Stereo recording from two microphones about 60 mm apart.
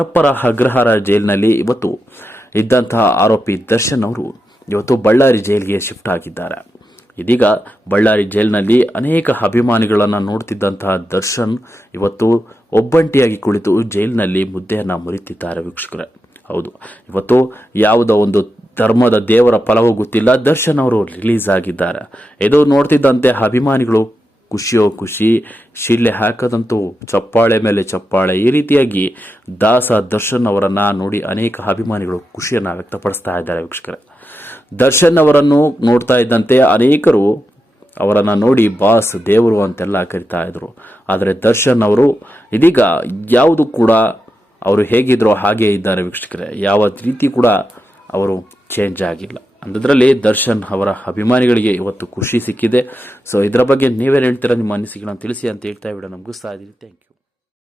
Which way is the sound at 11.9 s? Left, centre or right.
Left.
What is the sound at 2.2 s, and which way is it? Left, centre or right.
Speech, left.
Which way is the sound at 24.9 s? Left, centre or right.
Left.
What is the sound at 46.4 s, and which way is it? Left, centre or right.
A man's voice, centre.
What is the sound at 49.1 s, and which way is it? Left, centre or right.
A man's voice, centre.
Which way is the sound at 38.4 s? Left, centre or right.
Left.